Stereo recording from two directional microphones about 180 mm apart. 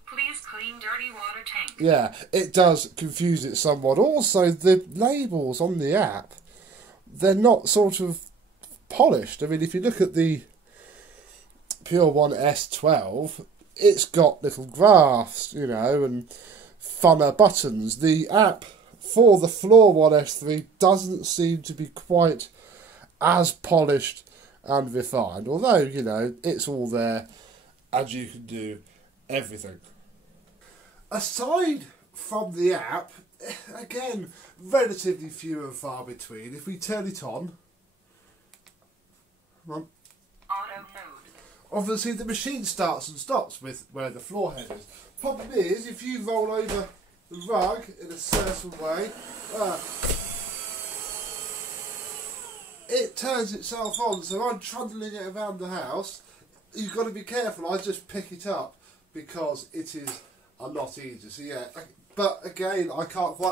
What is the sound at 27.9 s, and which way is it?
Speech, 35° right (ahead or behind).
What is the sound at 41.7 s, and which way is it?
Speech, 5° left (ahead or behind).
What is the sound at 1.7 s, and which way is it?
Speech, 30° right (ahead or behind).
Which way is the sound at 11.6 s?
20° right (ahead or behind).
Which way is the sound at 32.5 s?
5° left (ahead or behind).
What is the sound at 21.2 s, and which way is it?
Speech, 20° right (ahead or behind).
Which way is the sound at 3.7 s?
10° right (ahead or behind).